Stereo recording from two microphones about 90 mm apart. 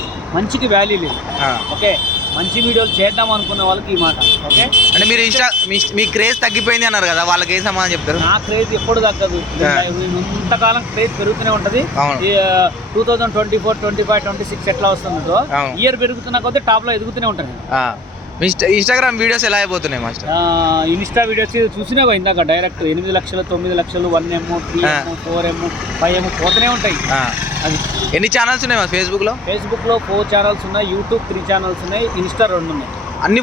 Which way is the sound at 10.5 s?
40° right (ahead or behind).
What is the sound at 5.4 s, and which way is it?
Speech, 20° right (ahead or behind).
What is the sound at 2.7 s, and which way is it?
Speech, 45° right (ahead or behind).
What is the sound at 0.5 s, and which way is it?
Speech, 50° right (ahead or behind).